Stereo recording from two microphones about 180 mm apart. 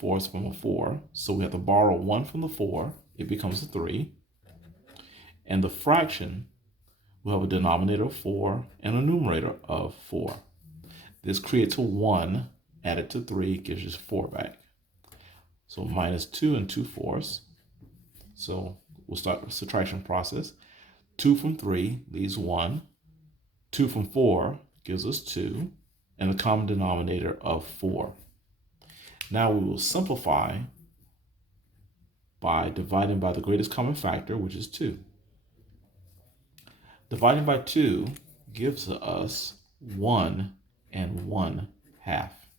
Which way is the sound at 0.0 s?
40° right (ahead or behind).